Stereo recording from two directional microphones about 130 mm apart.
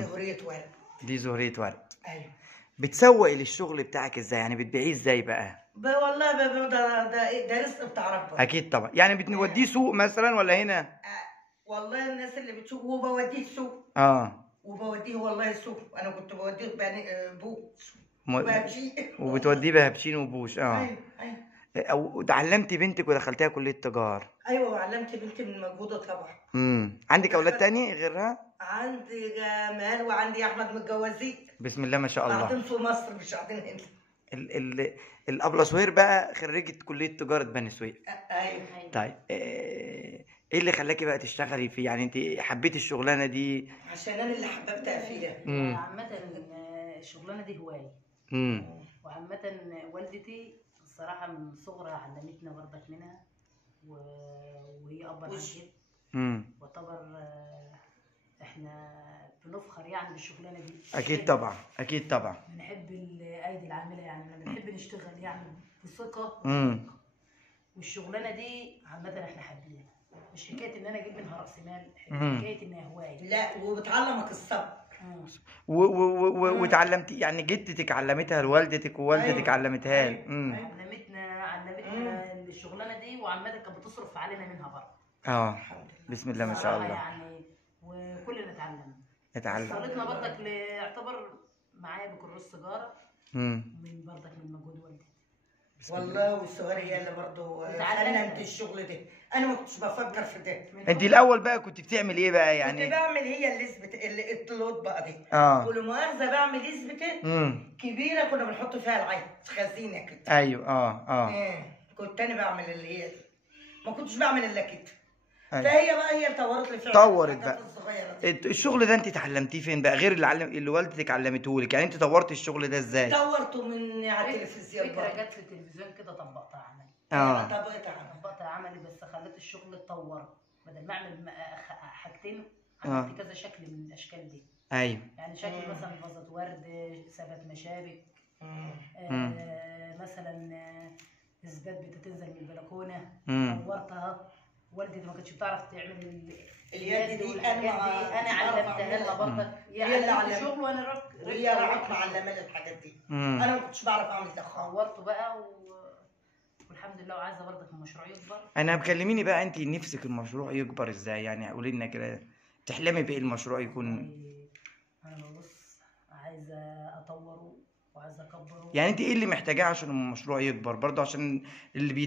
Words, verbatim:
زهرية ورد. دي زهرية ورد. ايوه. بتسوقي للشغل بتاعك ازاي؟ يعني بتبيعيه ازاي بقى؟ والله ده ده ده رزق بتاع ربنا. اكيد طبعا. يعني بتوديه سوق مثلا ولا هنا؟ آه. والله الناس اللي بتشوف وبوديه السوق. اه. وبوديه والله السوق، انا كنت بوديه بوش وبهبشين. وبتوديه بهبشين وبوش. اه. ايوه ايوه. وتعلمتي بنتك ودخلتيها كلية تجارة. ايوه وعلمت بنتي من مجهودها طبعا. امم عندك اولاد تاني غيرها؟ عندي جمال وعندي احمد متجوزين. بسم الله ما شاء الله. قاعدين في مصر مش قاعدين هنا. ال ال الابله سهير بقى خريجة كلية تجارة بني سويف. ايوه. طيب ايه اللي خلاكي بقى تشتغلي فيه؟ يعني انت حبيتي الشغلانه دي؟ عشان انا اللي حببتها فيها. عامه الشغلانه دي هوايه. امم وعامه والدتي الصراحه من صغرها علمتنا برضك منها، وهي اب عن جد. امم وطبعا احنا بنفخر يعني بالشغلانه دي. اكيد طبعا اكيد طبعا. بنحب الايدي العامله، يعني بنحب نشتغل يعني بثقه. امم والشغلانه دي عامه احنا حابينها، مش حكايه ان انا اجيب منها راس مال، حكايه انها هوايه. لا وبتعلمك الصبر. وتعلمتي يعني جدتك علمتها لوالدتك ووالدتك أيوة. علمتها لي. أيوة. علمتنا علمتنا الشغلانه دي، وعامه كانت بتصرف علينا منها برضه. اه بسم الله ما شاء الله. يعني وكلنا اتعلمنا. اتعلم. وصلتنا برضك يعتبر معايا بكروس سيجاره. امم من برضك من مجهود والدتي. والله والسهير هي اللي برضه اتعلمت الشغل ده، انا ما كنتش بفكر في ده. انت الاول بقى كنت بتعمل ايه بقى يعني؟ كنت بعمل هي اللزبه الطلوط بقى دي. اه ولا مؤاخذه بعمل لزبه كبيره كنا بنحط فيها العين خزينه كده. ايوه اه اه ايه كنت انا بعمل اللي هي دي، ما كنتش بعمل الا كده. أيوة. فهي بقى هي طورت لي فعلا. طورت بقى الشغل ده. انت اتعلمتيه فين بقى غير اللي علم اللي والدتك علمته لك؟ يعني انت طورتي الشغل ده ازاي؟ طورته من على التلفزيون. فكره جت في التلفزيون كده طبقتها عملي. اه طبقتها طبقتها عملي، بس خليت الشغل اتطور، بدل ما اعمل حاجتين عملت كذا شكل من الاشكال دي. ايوه يعني شكل مم. مثلا فازة ورد، ثبات مشابك، آه مثلا اثبات بتنزل من البلكونه، طورتها. والدتي ما كانتش بتعرف تعمل اليد دي، انا انا علمتها لها برضك. هي اللي علمت شغل وانا رك وهي راحت معلمه لي الحاجات دي. مم. انا ما كنتش بعرف اعمل ده خالص. طورته بقى و... والحمد لله، وعايزه برضك المشروع يكبر. انا بكلميني بقى انت نفسك المشروع يكبر ازاي؟ يعني قولي لنا كده تحلمي بايه المشروع يكون؟ انا ببص عايزه اطوره وعايزه اكبره. يعني انت ايه اللي محتاجاه عشان المشروع يكبر برضه، عشان اللي بي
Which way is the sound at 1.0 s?
10° left (ahead or behind).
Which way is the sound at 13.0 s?
10° right (ahead or behind).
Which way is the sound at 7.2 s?
15° right (ahead or behind).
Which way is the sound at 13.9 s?
15° left (ahead or behind).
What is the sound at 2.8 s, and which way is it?
Speech, 25° left (ahead or behind).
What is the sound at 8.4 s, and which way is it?
A man's voice, 15° left (ahead or behind).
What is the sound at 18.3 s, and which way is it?
A man's voice, 15° left (ahead or behind).